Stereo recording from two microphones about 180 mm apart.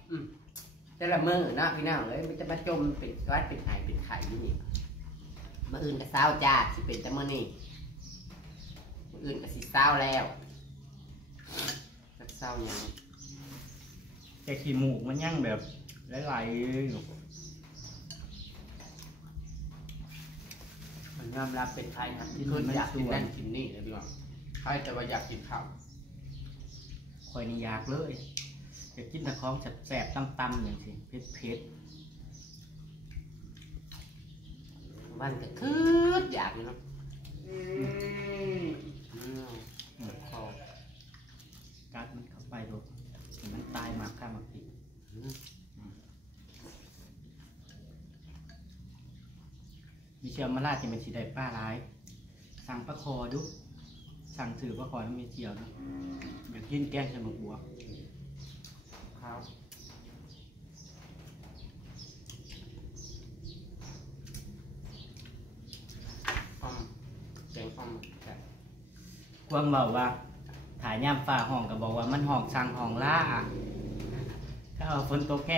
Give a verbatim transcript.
แต่ละมือเนาะพี่น้องเลยมันจะมาจมปิดวัดปิดไข่ปิดไข่อยู่นี่มาอื่นกับเศร้าจ้าสิเป็นแต่มือนี่มาอื่นกับสิเศร้าแล้วเศร้ายังแต่ขี้หมูมันยั่งแบบไหลๆอยู่มันยอมรับเป็นไทยครับที่คนอยากกินนั่นกินนี่เลยพี่น้องใครแต่ว่าอยากกินข้าวคอยนี่อยากเลยอยากกินแต่ของแสบๆตำๆอย่างสิเผ็ดๆมันก็คืดอยากเลยเนาะกัดมันเข้าไปดูมันตายมากข้ามมาติมีเชียวมาลาดจะเป็นสีแดงป้าร้ายสั่งปลาคอดูสั่งถือปลาคอแล้วมีเชียวนะอยากกินแกงใส่หมกบัวข้าวฟอมแกงฟอมกวางบอกว่าถ่ายย่ำฟ้าห้องก็บอกว่ามันห้องสั่งห้องล่าก็เอาฝนตกแค่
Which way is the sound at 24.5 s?
20° left (ahead or behind).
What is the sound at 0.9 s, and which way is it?
Speech, 15° left (ahead or behind).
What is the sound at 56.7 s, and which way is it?
A man's voice, 5° right (ahead or behind).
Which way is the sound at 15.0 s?
5° right (ahead or behind).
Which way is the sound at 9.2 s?
20° left (ahead or behind).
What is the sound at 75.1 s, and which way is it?
A man's voice, 5° right (ahead or behind).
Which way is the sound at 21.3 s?
15° left (ahead or behind).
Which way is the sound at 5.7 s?
15° left (ahead or behind).